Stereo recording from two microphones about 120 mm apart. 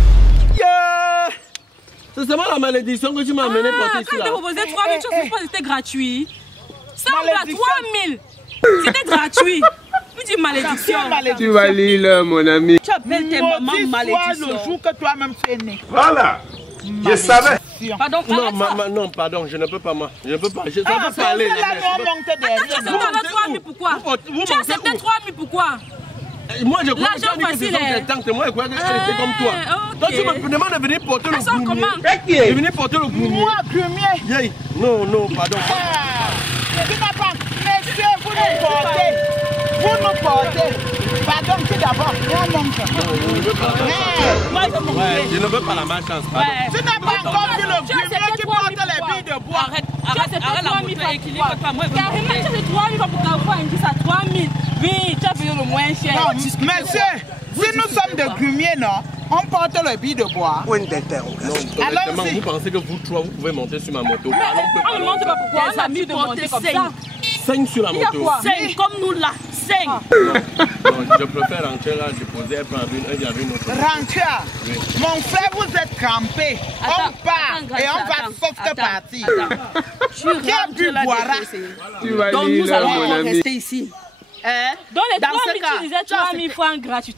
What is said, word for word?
Yeah! C'est seulement la malédiction que tu m'as amené ah, porter ici. Quand tu t'es proposé trois mille, tu as fait c'était gratuit. Ça, on a trois mille. C'était gratuit. Tu dis malédiction. Tu vas lire, mon ami. Tu appelles tes mamans malédiction. Le jour que toi-même tu es né. Voilà. Je savais. Pardon, non, ma, non, pardon, je ne peux pas, moi. Je ne peux pas. Je ne peux pas parler. Tu acceptais trois mille pourquoi? Tu acceptais trois mille pourquoi? Moi, je crois que tu as dit que c'est comme tes tantes. Moi, je crois que c'était comme toi. Donc, tu me demandes de venir porter le goumier. De venir porter le goumier. Moi, goumier. Non, non, pardon. Tu n'as pas. Monsieur, vous nous portez. Vous nous portez. Pardon, c'est d'abord. Non, non, non. Je ne veux pas. Moi, je ne veux pas la malchance. Tu n'as pas encore vu le goumier qui porte les billes de bois. Arrête, arrête, arrête la bouteille équilibre. Carrément, tu as fait trois mille pour qu'un il dise à trois mille. Oui, tu as payé le moins cher. Non, monsieur, si nous sommes des grumiers, non, on porte le billet de bois. Point d'interrogation. Alors, vous pensez que vous trois, vous pouvez monter sur ma moto? On ne monte pas pourquoi on a mis de monter comme ça. cinq sur la moto. cinq comme nous là. cinq. Non, je préfère rentrer là, je posais un peu un, il y avait une autre. Rentrer. Oui. Mon frère, vous êtes campé. On part et on va sauf partir. Tu rentres là. Tu vas donc nous allons rester ici. Hein? Dans les trois mille, tu disais trois mille francs gratuits.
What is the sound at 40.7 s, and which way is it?
Vehicle, 10° left (ahead or behind).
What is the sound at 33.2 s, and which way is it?
Speech, 5° right (ahead or behind).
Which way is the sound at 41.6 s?
10° left (ahead or behind).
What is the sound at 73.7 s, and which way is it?
Speech, 5° right (ahead or behind).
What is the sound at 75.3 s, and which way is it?
Speech, 5° right (ahead or behind).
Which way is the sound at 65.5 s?
Centre (ahead or behind).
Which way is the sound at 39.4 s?
15° left (ahead or behind).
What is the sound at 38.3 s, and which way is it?
Speech, centre (ahead or behind).